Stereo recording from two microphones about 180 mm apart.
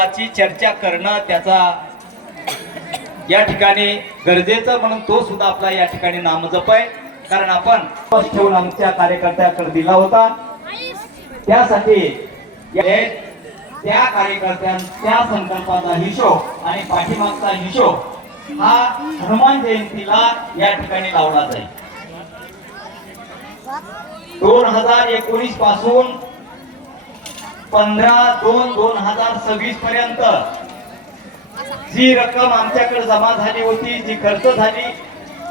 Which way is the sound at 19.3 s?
35° left (ahead or behind).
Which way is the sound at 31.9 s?
45° left (ahead or behind).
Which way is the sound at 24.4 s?
40° left (ahead or behind).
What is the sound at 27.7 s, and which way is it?
A man's voice, 40° left (ahead or behind).